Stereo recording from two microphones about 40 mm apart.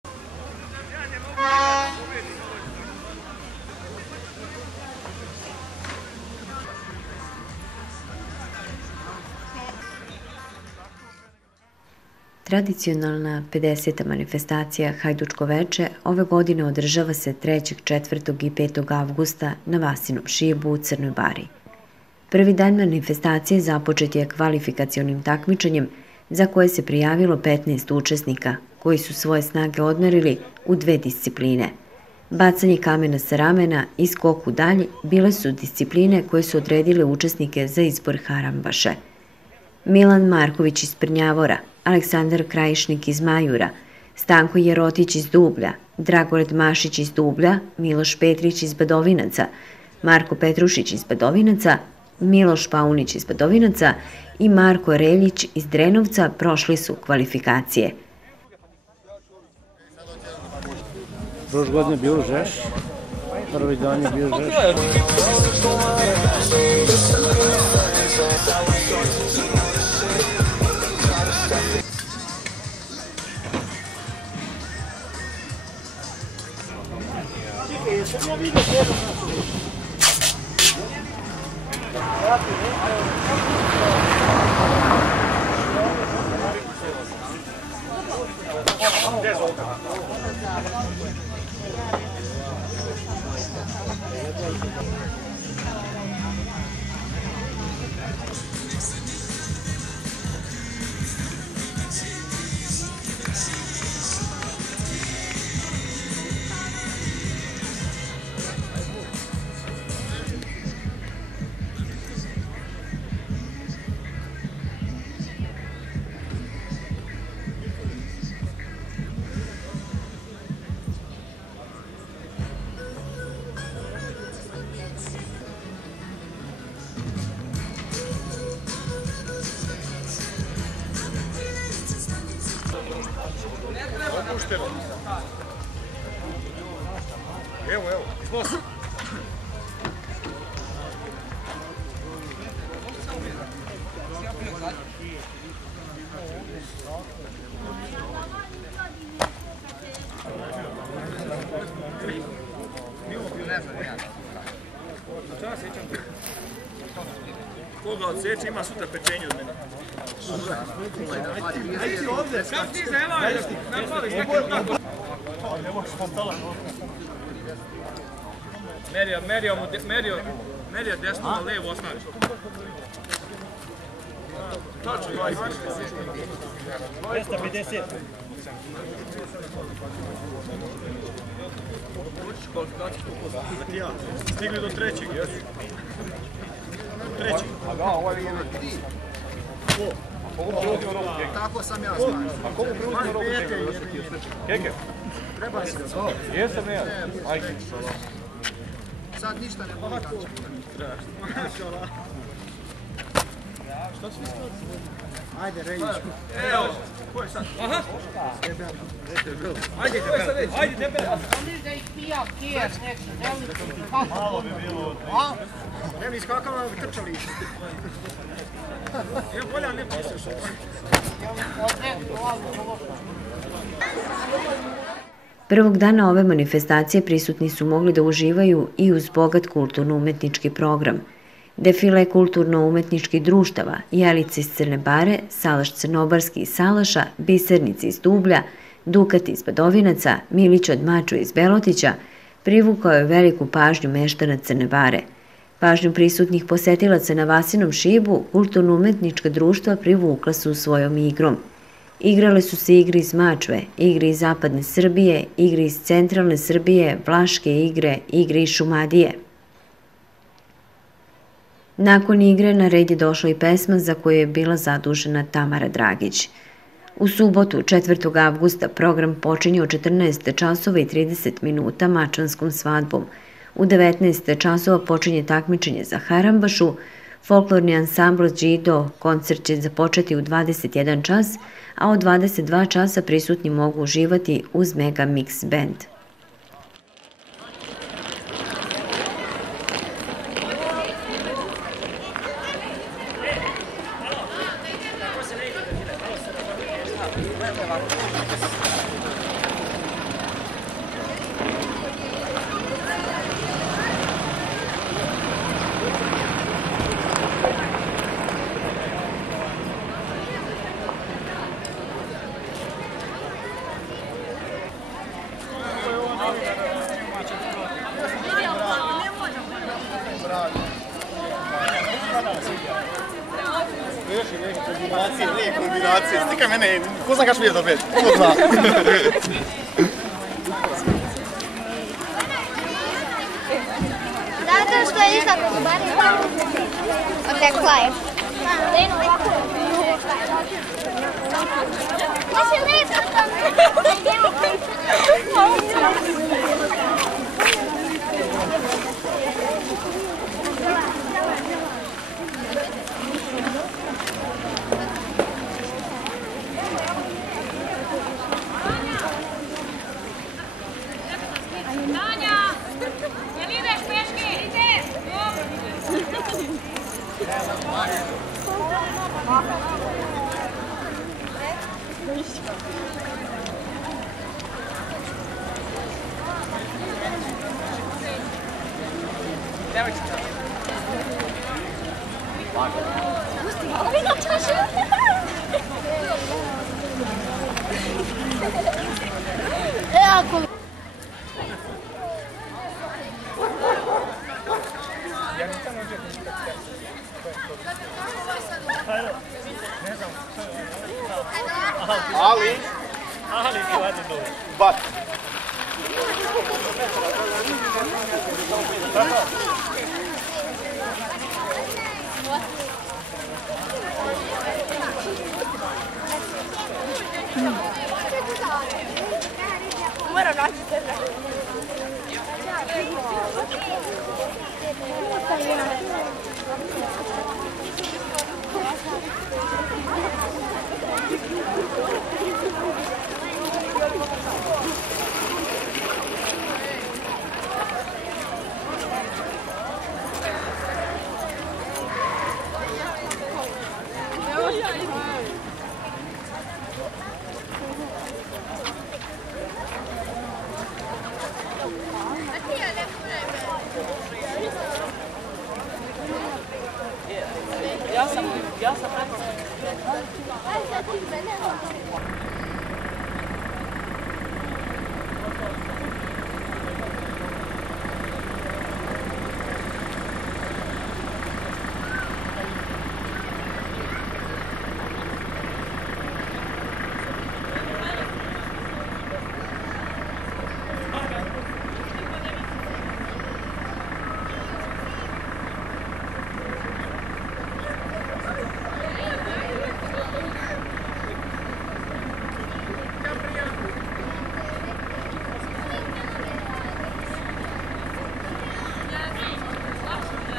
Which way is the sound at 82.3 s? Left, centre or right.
Right.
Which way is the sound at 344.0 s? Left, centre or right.
Right.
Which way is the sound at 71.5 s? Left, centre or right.
Right.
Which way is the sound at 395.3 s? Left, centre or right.
Centre.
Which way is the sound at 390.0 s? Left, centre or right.
Right.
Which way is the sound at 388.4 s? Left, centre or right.
Centre.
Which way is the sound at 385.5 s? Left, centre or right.
Centre.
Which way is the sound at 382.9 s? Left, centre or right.
Centre.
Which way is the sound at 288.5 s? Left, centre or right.
Right.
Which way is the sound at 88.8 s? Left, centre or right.
Right.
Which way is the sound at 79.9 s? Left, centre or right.
Centre.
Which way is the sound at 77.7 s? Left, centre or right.
Centre.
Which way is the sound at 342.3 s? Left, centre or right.
Centre.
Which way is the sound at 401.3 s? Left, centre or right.
Centre.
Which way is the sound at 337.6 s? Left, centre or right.
Right.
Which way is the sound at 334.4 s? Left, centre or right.
Centre.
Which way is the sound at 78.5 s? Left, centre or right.
Right.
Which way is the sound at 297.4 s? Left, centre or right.
Right.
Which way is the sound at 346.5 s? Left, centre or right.
Right.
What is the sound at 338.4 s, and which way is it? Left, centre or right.
Speech, centre.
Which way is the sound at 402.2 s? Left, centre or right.
Centre.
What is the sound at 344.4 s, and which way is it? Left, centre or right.
Speech, centre.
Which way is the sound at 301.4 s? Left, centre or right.
Right.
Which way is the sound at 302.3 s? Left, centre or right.
Right.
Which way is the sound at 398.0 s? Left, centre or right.
Centre.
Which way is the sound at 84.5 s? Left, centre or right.
Left.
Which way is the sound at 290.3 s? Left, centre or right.
Right.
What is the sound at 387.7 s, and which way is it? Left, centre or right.
Run, centre.